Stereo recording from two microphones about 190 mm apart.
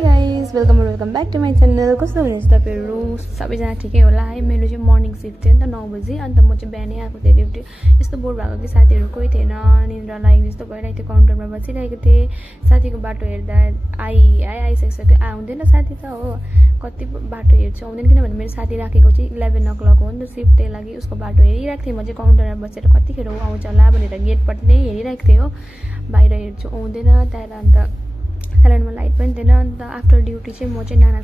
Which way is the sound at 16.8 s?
5° right (ahead or behind).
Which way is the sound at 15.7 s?
10° right (ahead or behind).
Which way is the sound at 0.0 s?
20° right (ahead or behind).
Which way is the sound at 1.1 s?
20° right (ahead or behind).